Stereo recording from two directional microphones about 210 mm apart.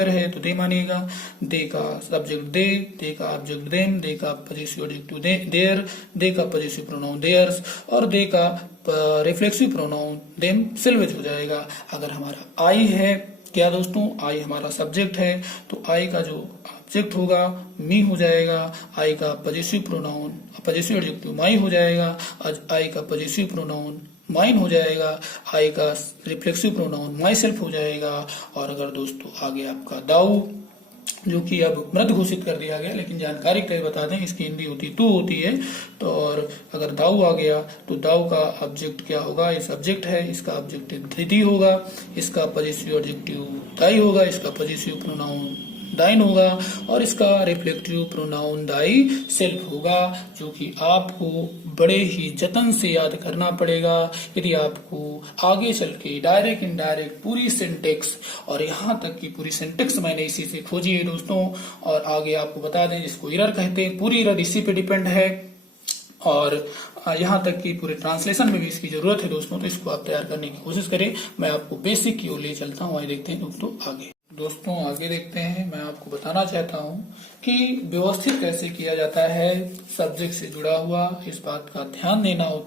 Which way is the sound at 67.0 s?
15° left (ahead or behind).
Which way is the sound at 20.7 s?
40° left (ahead or behind).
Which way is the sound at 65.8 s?
20° left (ahead or behind).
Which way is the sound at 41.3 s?
40° left (ahead or behind).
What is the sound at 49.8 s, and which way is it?
Speech, 30° left (ahead or behind).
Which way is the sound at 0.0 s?
40° left (ahead or behind).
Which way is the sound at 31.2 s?
40° left (ahead or behind).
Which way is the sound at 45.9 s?
40° left (ahead or behind).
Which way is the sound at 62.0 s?
25° left (ahead or behind).